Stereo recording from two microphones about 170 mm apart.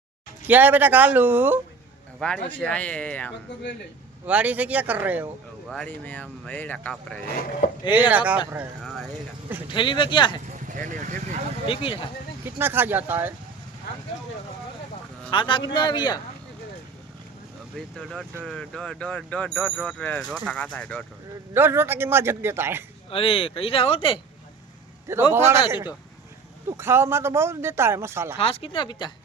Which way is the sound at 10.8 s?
50° right (ahead or behind).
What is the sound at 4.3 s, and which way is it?
Speech, 10° right (ahead or behind).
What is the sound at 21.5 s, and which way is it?
Speech, 15° right (ahead or behind).